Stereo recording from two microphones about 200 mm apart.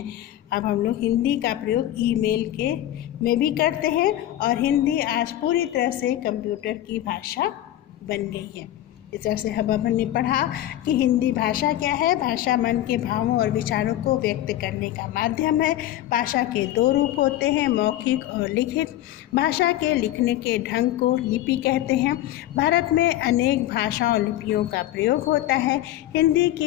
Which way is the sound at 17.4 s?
60° left (ahead or behind).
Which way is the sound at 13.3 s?
50° left (ahead or behind).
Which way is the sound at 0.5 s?
50° left (ahead or behind).